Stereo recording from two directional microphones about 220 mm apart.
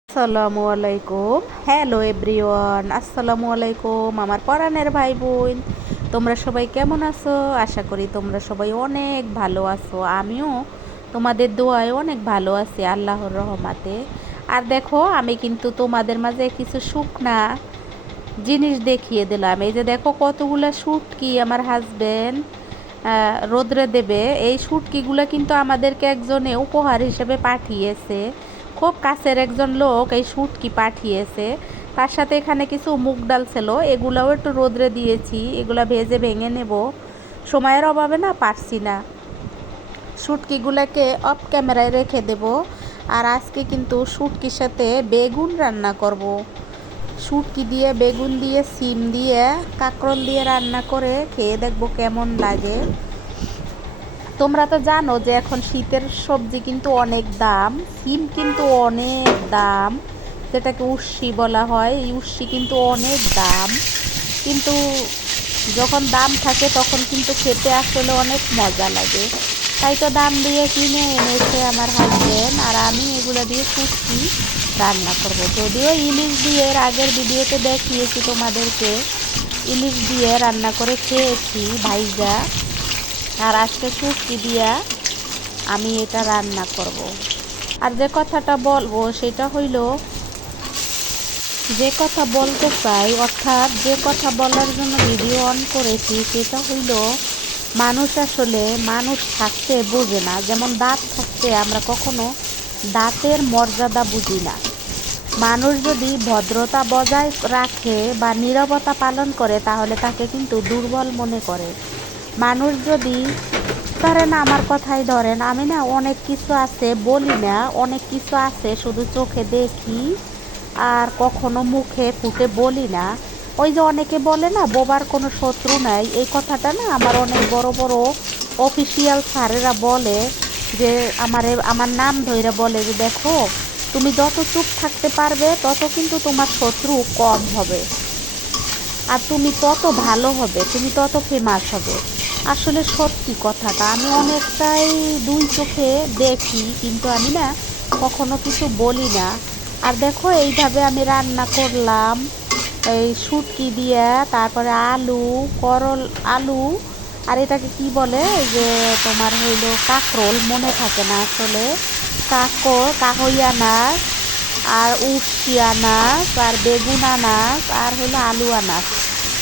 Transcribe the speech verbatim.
আসসালামু আলাইকুম। Hello everyone, আসসালামু আলাইকুম আমার পরাণের ভাই বোন। তোমরা সবাই কেমন আছো? আশা করি তোমরা সবাই অনেক ভালো আছো। আমিও তোমাদের দোয়ায় অনেক ভালো আছি আল্লাহর রহমতে। আর দেখো, আমি কিন্তু তোমাদের মাঝে কিছু শুকনা জিনিস দেখিয়ে দিলাম। এই যে দেখো, কতগুলো শুটকি আমার হাজবেন্ড রোদ্রে দেবে। এই শুটকিগুলো কিন্তু আমাদেরকে একজনে উপহার হিসেবে পাঠিয়েছে। খুব কাছের একজন লোক এই শুটকি পাঠিয়েছে। তার সাথে এখানে কিছু মুগ ডাল ছিল, এগুলাও একটু রোদ্রে দিয়েছি। এগুলা ভেজে ভেঙে নেব, সময়ের অভাবে না পারছি না। শুটকিগুলোকে অফ ক্যামেরায় রেখে দেব। আর আজকে কিন্তু শুটকির সাথে বেগুন রান্না করব। শুটকি দিয়ে, বেগুন দিয়ে, সিম দিয়ে, কাঁকরোল দিয়ে রান্না করে খেয়ে দেখবো কেমন লাগে। তোমরা তো জানো যে এখন শীতের সবজি কিন্তু অনেক দাম, সিম কিন্তু অনেক দাম, যেটাকে উস্সি বলা হয়। এই উস্সি কিন্তু অনেক দাম, কিন্তু যখন দাম থাকে তখন কিন্তু খেতে আসলে অনেক মজা লাগে। তাই তো দাম দিয়ে কিনে এনেছে আমার হাজবেন্ড। আর আমি এগুলো দিয়ে শুটকি রান্না করব। যদিও ইলিশ দিয়ে আগের ভিডিওতে দেখিয়েছি তোমাদেরকে, ইলিশ দিয়ে রান্না করে খেয়েছি ভাইজা। আর আজকে শুটকি দিয়া আমি এটা রান্না করব। আর যে কথাটা বলবো সেটা হইল, যে কথা বলতে চাই, অর্থাৎ যে কথা বলার জন্য ভিডিও অন করেছি সেটা হইল, মানুষ আসলে মানুষ থাকতে বোঝে না। যেমন দাঁত থাকতে আমরা কখনো দাঁতের মর্যাদা বুঝি না। মানুষ যদি ভদ্রতা বজায় রাখে বা নীরবতা পালন করে তাহলে তাকে কিন্তু দুর্বল মনে করে। মানুষ যদি ধরেন, আমার কথাই ধরেন, আমি না অনেক কিছু আছে বলি না, অনেক কিছু আছে শুধু চোখে দেখি আর কখনো মুখে ফুটে বলি না। ওই যে অনেকে বলে না, বোবার কোনো শত্রু নাই, এই কথাটা না আমার অনেক বড় বড় অফিসিয়াল স্যারেরা বলে, যে আমার আমার নাম ধইরা বলে যে দেখো, তুমি যত চুপ থাকতে পারবে তত কিন্তু তোমার শত্রু কম হবে, আর তুমি তত ভালো হবে, তুমি তত ফেমাস হবে। আসলে সত্যি কথাটা, আমি অনেকটাই দুই চোখে দেখি, কিন্তু আমি না কখনো কিছু বলি না। আর দেখো, এইভাবে আমি রান্না করলাম এই শুটকি দিয়ে, তারপরে আলু, করল আলু, আর এটাকে কি বলে যে তোমার হইল কাঁকরোল, মনে থাকে না আসলে, কাঁকর কাহই আনাজ, আর উস্সি আনাজ, আর বেগুন আনাজ, আর হইলো আলু আনাজ।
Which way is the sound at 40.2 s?
15° right (ahead or behind).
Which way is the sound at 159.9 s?
Centre (ahead or behind).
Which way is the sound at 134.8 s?
Centre (ahead or behind).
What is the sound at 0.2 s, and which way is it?
Speech, 10° right (ahead or behind).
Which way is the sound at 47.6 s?
15° right (ahead or behind).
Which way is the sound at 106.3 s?
5° right (ahead or behind).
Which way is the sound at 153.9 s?
5° right (ahead or behind).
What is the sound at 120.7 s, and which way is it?
Speech, 5° right (ahead or behind).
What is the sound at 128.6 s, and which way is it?
Speech, centre (ahead or behind).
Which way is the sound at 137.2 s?
Centre (ahead or behind).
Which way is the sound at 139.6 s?
Centre (ahead or behind).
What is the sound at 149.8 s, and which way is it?
Speech, centre (ahead or behind).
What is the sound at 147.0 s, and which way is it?
Speech, centre (ahead or behind).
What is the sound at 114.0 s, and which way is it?
Speech, 5° right (ahead or behind).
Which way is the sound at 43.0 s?
15° right (ahead or behind).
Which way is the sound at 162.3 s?
Centre (ahead or behind).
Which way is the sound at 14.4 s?
10° right (ahead or behind).